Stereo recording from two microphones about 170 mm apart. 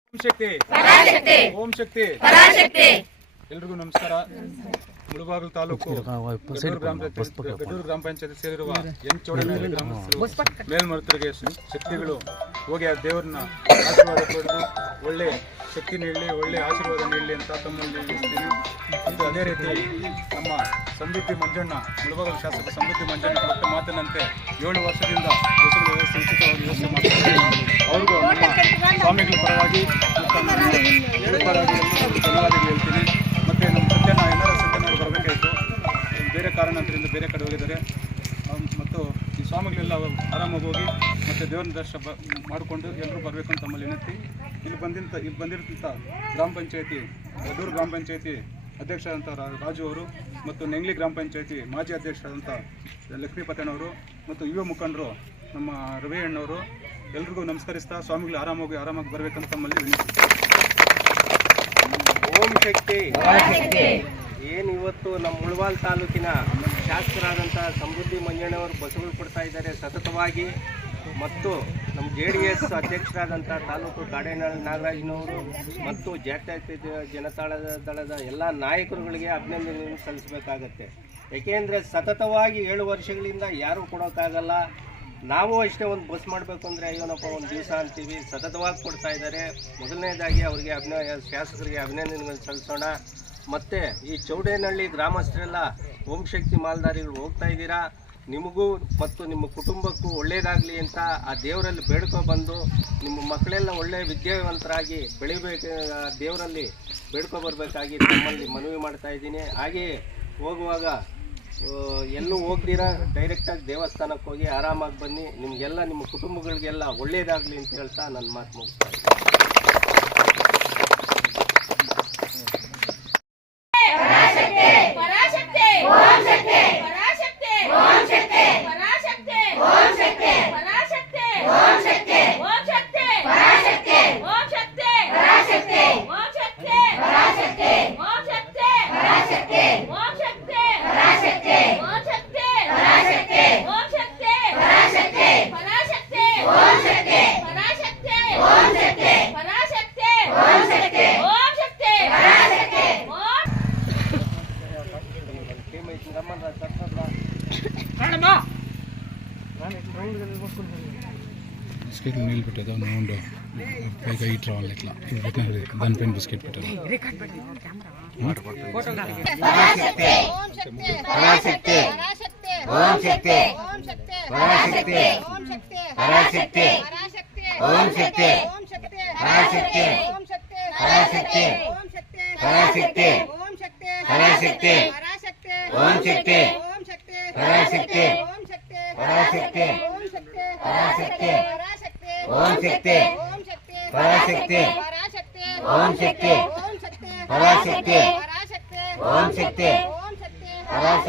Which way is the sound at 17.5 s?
25° left (ahead or behind).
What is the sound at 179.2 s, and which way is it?
Children playing, 90° left.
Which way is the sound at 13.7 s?
65° left (ahead or behind).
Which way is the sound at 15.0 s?
5° right (ahead or behind).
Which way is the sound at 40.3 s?
5° left (ahead or behind).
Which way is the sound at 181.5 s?
90° left.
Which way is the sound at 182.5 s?
70° left (ahead or behind).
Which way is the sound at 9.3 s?
80° right.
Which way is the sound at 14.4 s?
5° left (ahead or behind).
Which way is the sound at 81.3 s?
20° right (ahead or behind).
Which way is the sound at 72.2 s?
65° left (ahead or behind).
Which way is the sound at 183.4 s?
55° left (ahead or behind).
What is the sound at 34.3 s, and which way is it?
Music, 5° left (ahead or behind).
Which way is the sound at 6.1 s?
20° right (ahead or behind).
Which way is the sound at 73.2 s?
5° left (ahead or behind).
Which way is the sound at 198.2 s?
15° right (ahead or behind).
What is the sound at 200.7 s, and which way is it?
Child singing, 5° left (ahead or behind).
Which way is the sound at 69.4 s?
80° left.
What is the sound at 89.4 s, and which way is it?
Speech, centre (ahead or behind).